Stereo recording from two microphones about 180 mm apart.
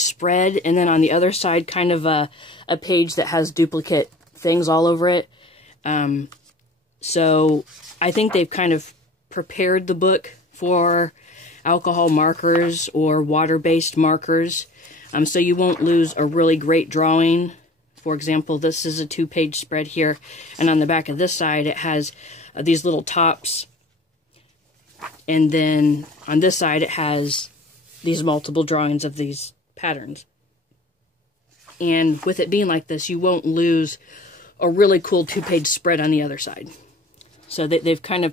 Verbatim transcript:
spread, and then on the other side, kind of a, a page that has duplicate things all over it. Um, so I think they've kind of prepared the book for alcohol markers or water-based markers, um, so you won't lose a really great drawing. For example, this is a two-page spread here, and on the back of this side it has uh, these little tops, and then on this side it has these multiple drawings of these patterns. And with it being like this, you won't lose a really cool two-page spread on the other side. So they, they've kind of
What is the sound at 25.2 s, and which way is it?
Speech, 45° left (ahead or behind).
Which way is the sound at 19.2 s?
40° left (ahead or behind).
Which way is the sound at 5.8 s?
40° left (ahead or behind).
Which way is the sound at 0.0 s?
40° left (ahead or behind).